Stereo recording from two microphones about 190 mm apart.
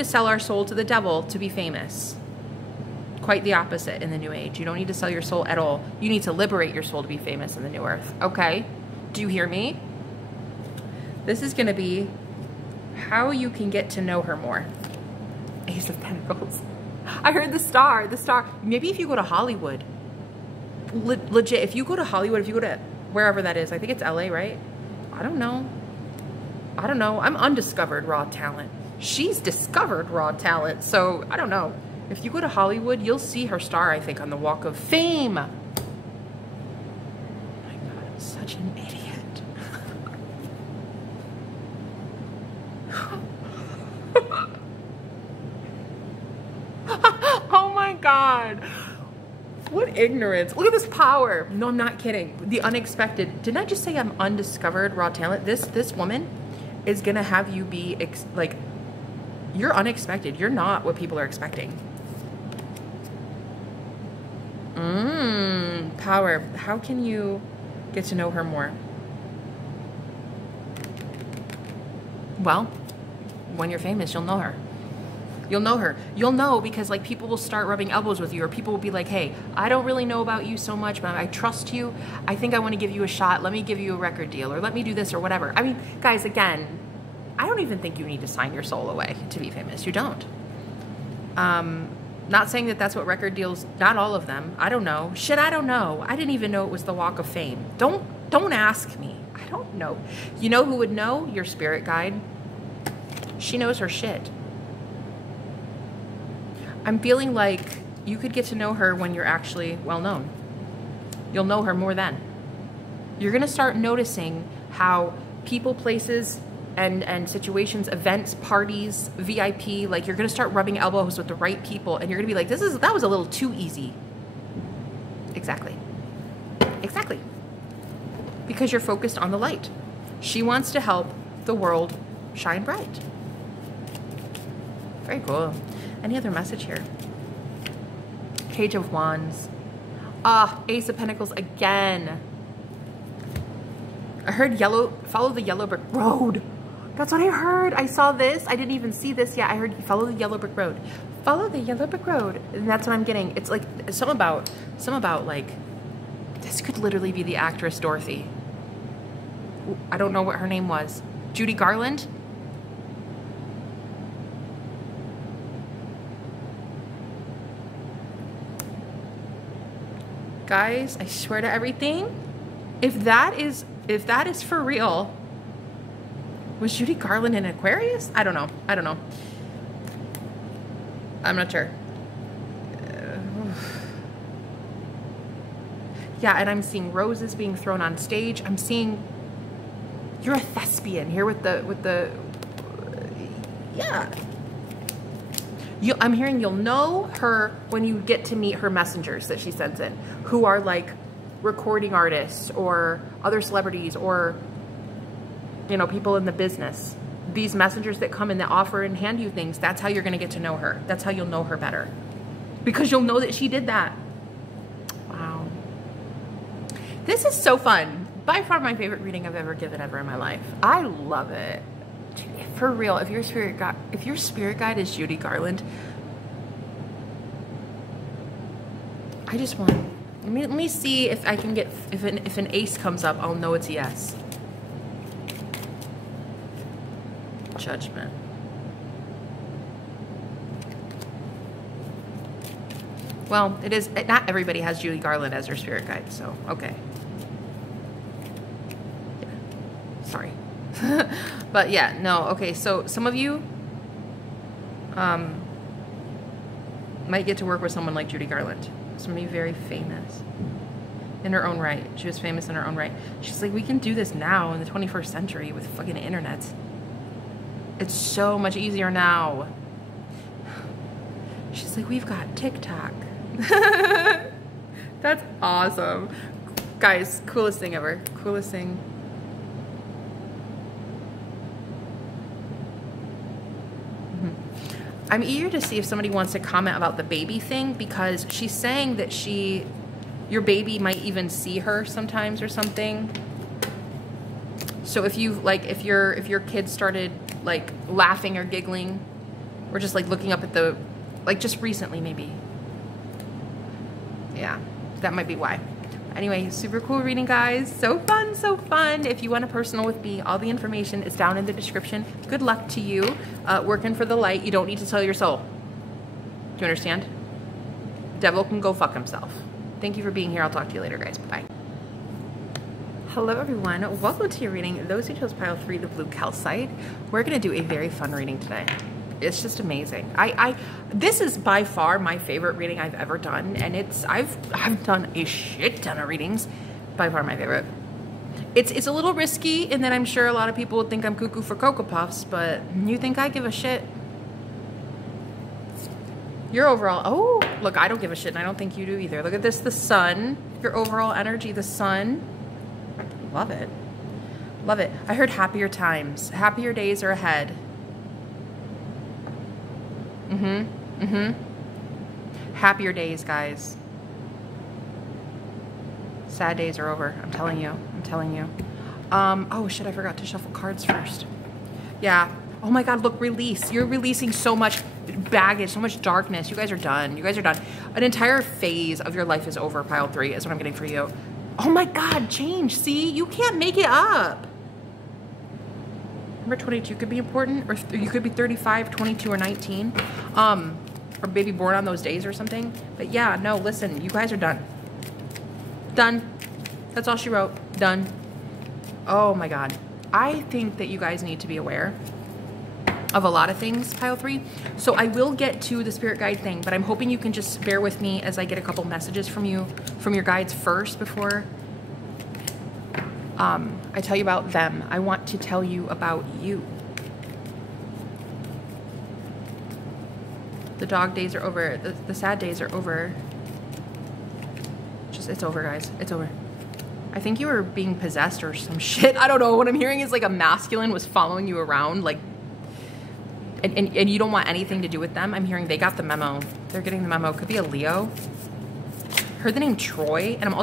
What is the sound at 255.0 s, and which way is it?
Speech, 5° left (ahead or behind).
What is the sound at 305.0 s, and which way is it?
A woman's voice, centre (ahead or behind).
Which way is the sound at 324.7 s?
5° right (ahead or behind).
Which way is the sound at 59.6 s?
Centre (ahead or behind).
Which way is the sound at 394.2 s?
Centre (ahead or behind).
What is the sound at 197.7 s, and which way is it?
A woman's voice, 15° right (ahead or behind).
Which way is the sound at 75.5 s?
5° left (ahead or behind).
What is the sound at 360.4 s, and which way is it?
Speech, centre (ahead or behind).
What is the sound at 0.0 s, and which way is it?
A woman's voice, centre (ahead or behind).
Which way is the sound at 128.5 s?
Centre (ahead or behind).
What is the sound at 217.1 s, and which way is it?
A woman's voice, centre (ahead or behind).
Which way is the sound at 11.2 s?
Centre (ahead or behind).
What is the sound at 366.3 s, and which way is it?
Speech, 5° left (ahead or behind).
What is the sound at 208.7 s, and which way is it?
A woman's voice, 5° right (ahead or behind).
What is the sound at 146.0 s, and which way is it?
A woman's voice, 15° right (ahead or behind).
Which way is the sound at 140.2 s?
5° right (ahead or behind).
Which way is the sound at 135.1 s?
Centre (ahead or behind).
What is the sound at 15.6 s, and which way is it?
A woman's voice, 5° right (ahead or behind).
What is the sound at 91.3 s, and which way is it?
Speech, centre (ahead or behind).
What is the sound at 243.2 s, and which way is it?
A woman's voice, centre (ahead or behind).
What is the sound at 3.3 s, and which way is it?
A woman's voice, centre (ahead or behind).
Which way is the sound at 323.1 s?
10° right (ahead or behind).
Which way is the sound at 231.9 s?
Centre (ahead or behind).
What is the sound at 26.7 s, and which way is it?
A woman's voice, 5° right (ahead or behind).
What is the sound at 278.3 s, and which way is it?
A woman's voice, centre (ahead or behind).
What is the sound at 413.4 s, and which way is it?
A woman's voice, centre (ahead or behind).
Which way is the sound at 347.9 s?
Centre (ahead or behind).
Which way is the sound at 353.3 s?
Centre (ahead or behind).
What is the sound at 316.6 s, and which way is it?
A woman's voice, 5° right (ahead or behind).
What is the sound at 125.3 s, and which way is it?
Speech, centre (ahead or behind).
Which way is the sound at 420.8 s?
Centre (ahead or behind).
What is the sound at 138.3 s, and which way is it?
Speech, 5° right (ahead or behind).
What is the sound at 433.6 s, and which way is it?
A woman's voice, 5° left (ahead or behind).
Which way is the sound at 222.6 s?
5° right (ahead or behind).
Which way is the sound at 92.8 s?
Centre (ahead or behind).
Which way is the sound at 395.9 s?
Centre (ahead or behind).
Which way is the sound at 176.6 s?
Centre (ahead or behind).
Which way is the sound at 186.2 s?
Centre (ahead or behind).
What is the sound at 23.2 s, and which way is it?
Speech, 5° right (ahead or behind).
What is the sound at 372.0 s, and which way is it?
Speech, centre (ahead or behind).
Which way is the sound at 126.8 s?
Centre (ahead or behind).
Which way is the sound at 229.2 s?
Centre (ahead or behind).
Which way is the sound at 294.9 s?
Centre (ahead or behind).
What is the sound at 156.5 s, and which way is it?
Speech, centre (ahead or behind).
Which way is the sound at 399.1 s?
Centre (ahead or behind).